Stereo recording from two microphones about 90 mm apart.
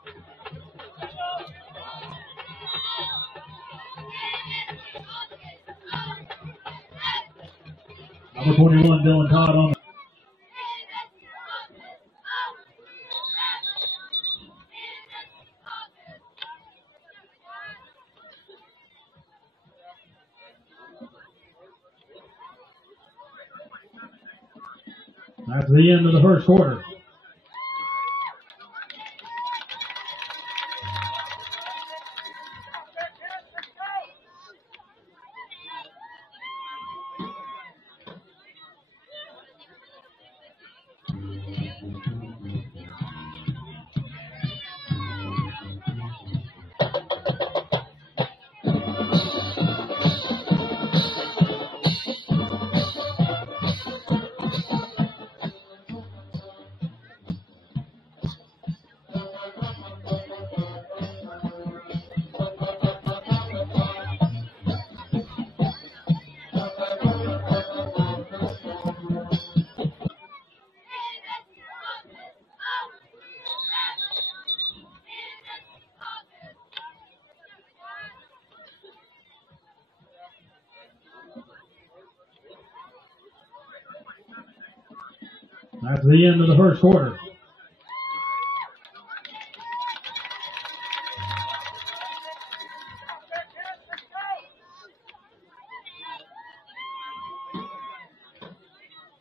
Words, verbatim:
Number twenty-one, Dylan Todd on. That's the end of the first quarter. That's the end of the first quarter.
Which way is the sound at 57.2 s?
45° left (ahead or behind).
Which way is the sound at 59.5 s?
55° left (ahead or behind).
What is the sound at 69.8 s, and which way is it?
Music, 40° left (ahead or behind).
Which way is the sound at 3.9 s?
Centre (ahead or behind).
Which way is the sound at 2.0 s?
5° right (ahead or behind).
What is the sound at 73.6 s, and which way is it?
Music, 15° left (ahead or behind).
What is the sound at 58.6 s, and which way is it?
Music, 60° left (ahead or behind).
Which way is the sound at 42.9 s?
55° left (ahead or behind).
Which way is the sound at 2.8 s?
10° left (ahead or behind).